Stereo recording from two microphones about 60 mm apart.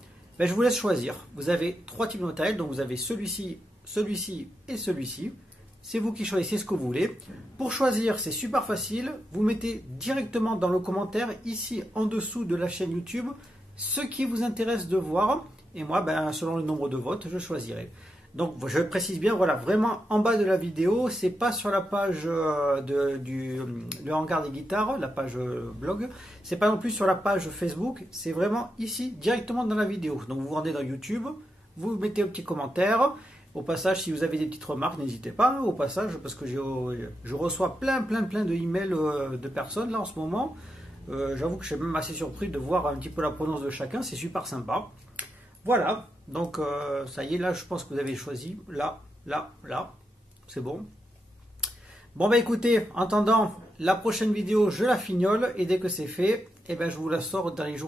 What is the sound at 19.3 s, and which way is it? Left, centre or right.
Speech, centre.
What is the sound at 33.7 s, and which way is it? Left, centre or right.
Speech, centre.